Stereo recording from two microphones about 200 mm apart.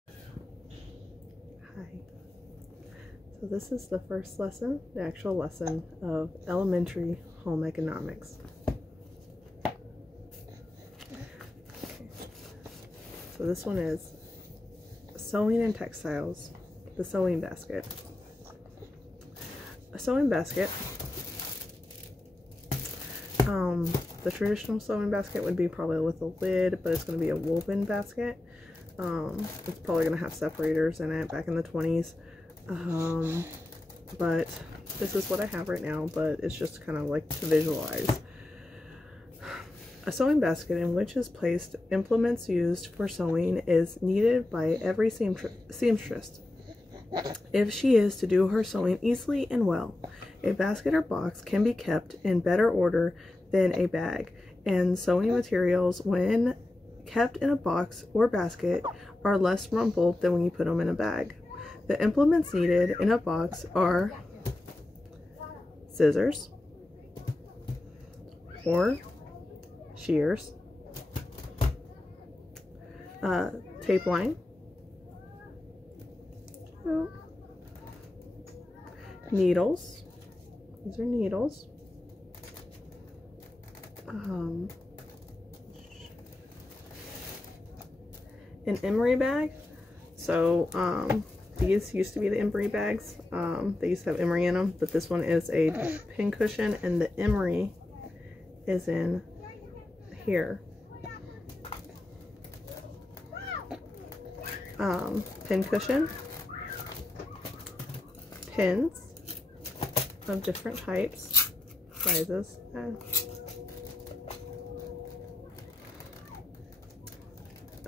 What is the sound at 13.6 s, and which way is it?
Speech, 5° right (ahead or behind).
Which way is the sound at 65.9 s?
Centre (ahead or behind).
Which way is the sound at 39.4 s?
Centre (ahead or behind).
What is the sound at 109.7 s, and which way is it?
Bird flight, 30° left (ahead or behind).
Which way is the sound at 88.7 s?
Centre (ahead or behind).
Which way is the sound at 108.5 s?
5° right (ahead or behind).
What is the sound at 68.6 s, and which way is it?
Speech, 5° left (ahead or behind).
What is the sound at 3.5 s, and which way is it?
Speech, centre (ahead or behind).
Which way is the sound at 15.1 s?
5° right (ahead or behind).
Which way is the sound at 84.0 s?
Centre (ahead or behind).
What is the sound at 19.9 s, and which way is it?
Speech, centre (ahead or behind).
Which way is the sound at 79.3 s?
Centre (ahead or behind).